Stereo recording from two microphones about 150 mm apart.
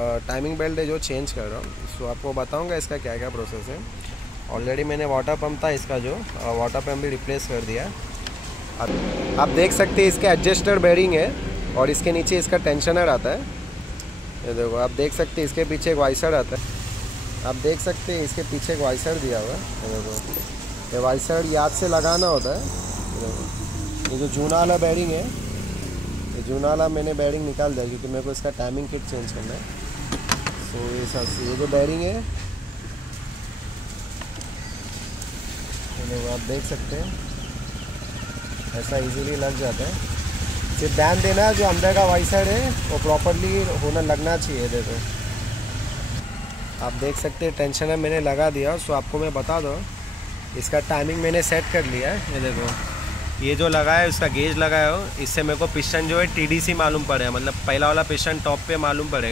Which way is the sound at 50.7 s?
Centre (ahead or behind).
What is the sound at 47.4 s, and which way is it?
Speech, 5° right (ahead or behind).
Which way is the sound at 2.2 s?
20° left (ahead or behind).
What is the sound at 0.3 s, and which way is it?
Speech, 5° right (ahead or behind).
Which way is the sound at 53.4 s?
Centre (ahead or behind).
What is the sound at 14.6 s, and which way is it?
Speech, centre (ahead or behind).